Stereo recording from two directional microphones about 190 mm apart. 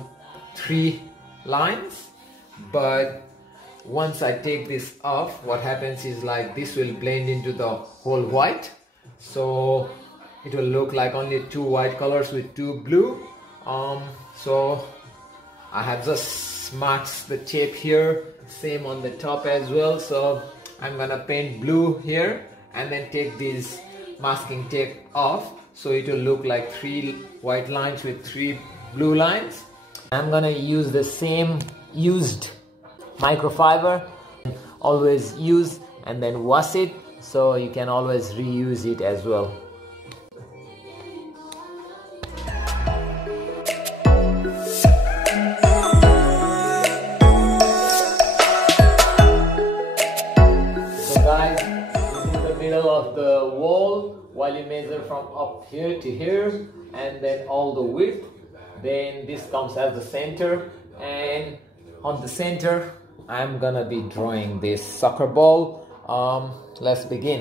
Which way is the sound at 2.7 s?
15° left (ahead or behind).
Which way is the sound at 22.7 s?
15° left (ahead or behind).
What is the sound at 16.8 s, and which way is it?
Speech, 20° left (ahead or behind).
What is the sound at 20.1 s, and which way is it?
Speech, 15° left (ahead or behind).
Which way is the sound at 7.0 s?
15° left (ahead or behind).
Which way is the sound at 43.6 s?
Centre (ahead or behind).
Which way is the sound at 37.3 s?
20° left (ahead or behind).